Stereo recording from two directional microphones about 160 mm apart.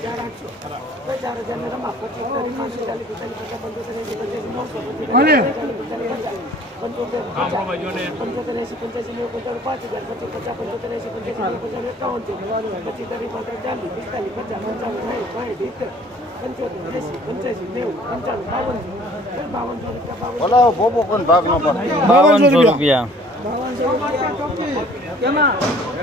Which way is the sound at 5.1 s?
80° right.